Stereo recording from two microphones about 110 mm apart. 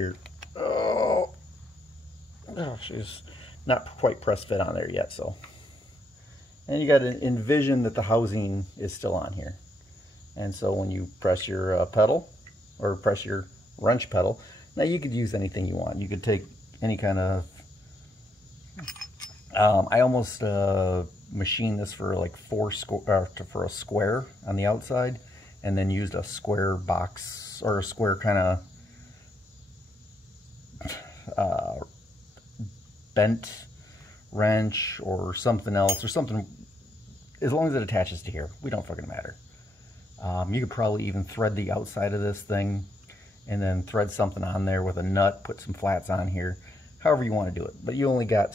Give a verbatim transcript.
here. Oh, gosh, it's not quite press fit on there yet. So, and you got to envision that the housing is still on here. And so when you press your uh, pedal, or press your wrench pedal, now you could use anything you want. You could take any kind of, um, I almost uh, machined this for like four square, uh, for a square on the outside, and then used a square box, or a square kind of uh, bent wrench or something else, or something, as long as it attaches to here, we don't fucking matter. Um, you could probably even thread the outside of this thing and then thread something on there with a nut, put some flats on here, however you want to do it. But you only got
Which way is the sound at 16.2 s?
30° left (ahead or behind).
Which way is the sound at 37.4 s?
25° left (ahead or behind).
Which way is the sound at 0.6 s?
45° left (ahead or behind).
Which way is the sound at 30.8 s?
30° left (ahead or behind).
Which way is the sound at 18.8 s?
10° left (ahead or behind).